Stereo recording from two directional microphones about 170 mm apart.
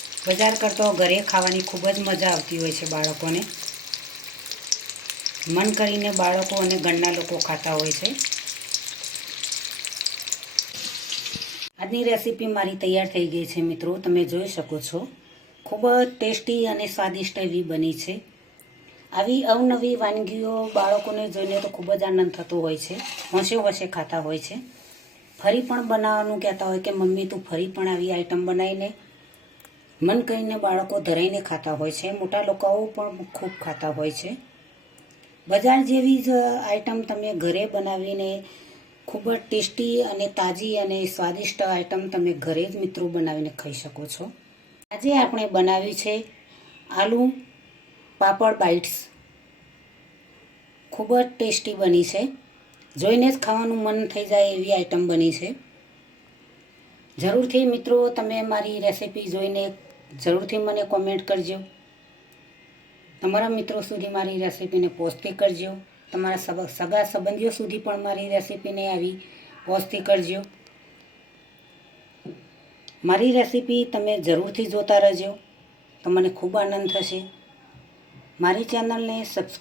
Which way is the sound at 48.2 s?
50° right (ahead or behind).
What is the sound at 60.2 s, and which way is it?
Speech, 50° right (ahead or behind).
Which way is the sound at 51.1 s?
50° right (ahead or behind).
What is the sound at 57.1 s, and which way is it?
Speech, 45° right (ahead or behind).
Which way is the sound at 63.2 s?
55° right (ahead or behind).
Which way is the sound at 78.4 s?
50° right (ahead or behind).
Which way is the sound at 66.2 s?
60° right (ahead or behind).